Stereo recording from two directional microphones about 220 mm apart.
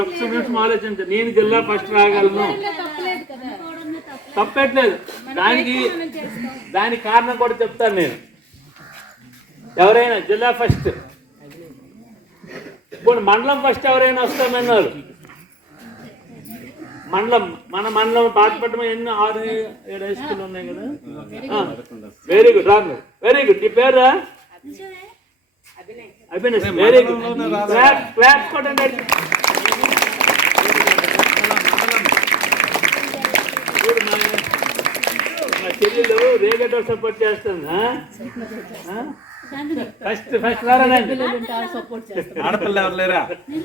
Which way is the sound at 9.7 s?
15° right (ahead or behind).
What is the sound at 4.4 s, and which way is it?
Speech, 5° right (ahead or behind).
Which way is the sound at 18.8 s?
30° right (ahead or behind).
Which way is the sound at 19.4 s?
10° right (ahead or behind).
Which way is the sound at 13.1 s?
20° right (ahead or behind).